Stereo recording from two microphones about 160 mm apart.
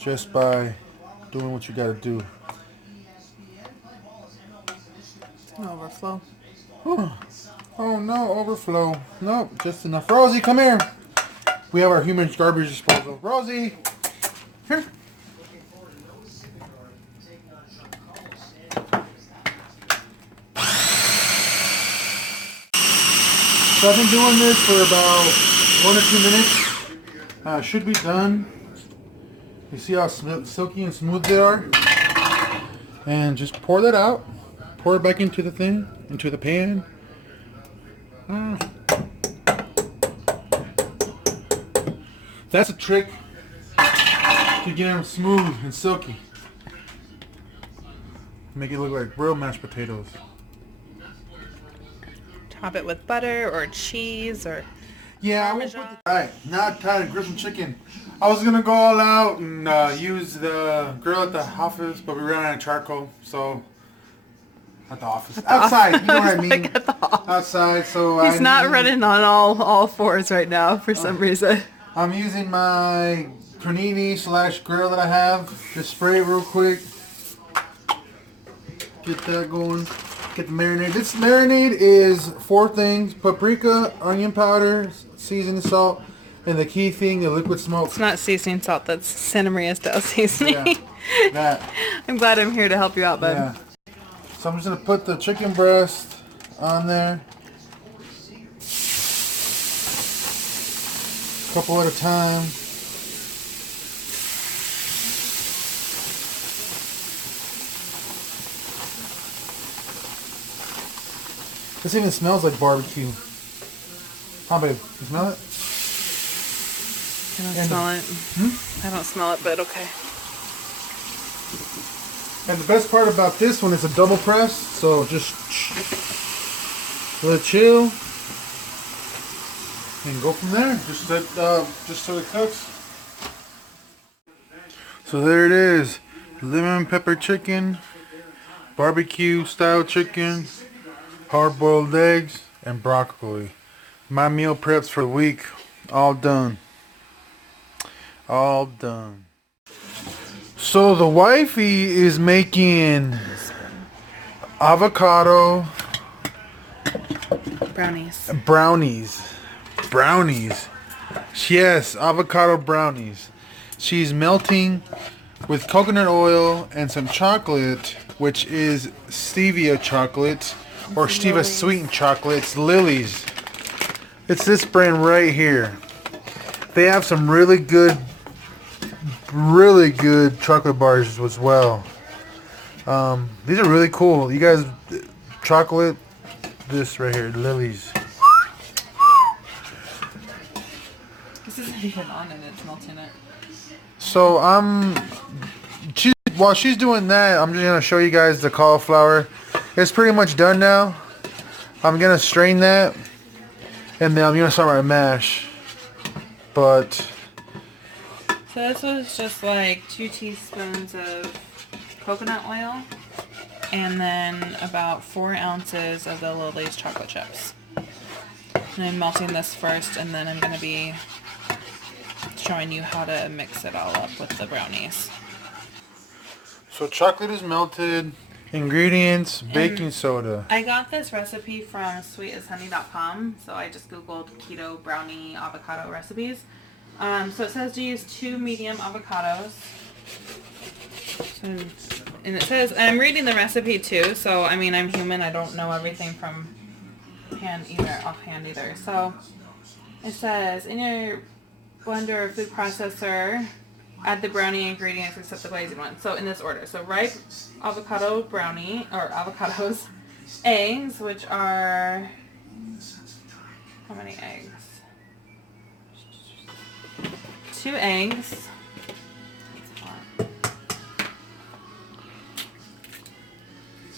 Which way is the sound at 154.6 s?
10° left (ahead or behind).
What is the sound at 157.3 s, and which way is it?
Stir, 30° left (ahead or behind).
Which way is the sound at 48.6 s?
20° right (ahead or behind).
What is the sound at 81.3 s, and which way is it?
Speech, 30° right (ahead or behind).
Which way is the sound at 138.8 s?
Centre (ahead or behind).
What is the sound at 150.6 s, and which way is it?
Speech, 5° left (ahead or behind).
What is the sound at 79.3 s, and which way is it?
Speech, 40° right (ahead or behind).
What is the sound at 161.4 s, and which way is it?
Speech, centre (ahead or behind).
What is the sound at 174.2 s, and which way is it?
Speech, 20° left (ahead or behind).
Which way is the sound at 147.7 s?
Centre (ahead or behind).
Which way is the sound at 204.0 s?
10° left (ahead or behind).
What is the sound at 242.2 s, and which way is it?
Speech, 65° right (ahead or behind).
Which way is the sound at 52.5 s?
Centre (ahead or behind).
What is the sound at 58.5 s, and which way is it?
Speech, 15° right (ahead or behind).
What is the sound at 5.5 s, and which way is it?
Speech, 25° right (ahead or behind).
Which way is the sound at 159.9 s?
Centre (ahead or behind).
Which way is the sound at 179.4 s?
5° left (ahead or behind).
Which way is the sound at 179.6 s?
20° left (ahead or behind).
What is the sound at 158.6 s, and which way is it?
Speech, 15° left (ahead or behind).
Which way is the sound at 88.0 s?
Centre (ahead or behind).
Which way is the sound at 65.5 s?
5° left (ahead or behind).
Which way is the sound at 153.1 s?
25° left (ahead or behind).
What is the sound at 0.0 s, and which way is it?
Speech, 40° right (ahead or behind).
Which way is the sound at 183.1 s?
20° left (ahead or behind).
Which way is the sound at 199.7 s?
15° left (ahead or behind).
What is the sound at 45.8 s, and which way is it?
Speech, 30° right (ahead or behind).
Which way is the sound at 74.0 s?
35° right (ahead or behind).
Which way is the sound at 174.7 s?
5° left (ahead or behind).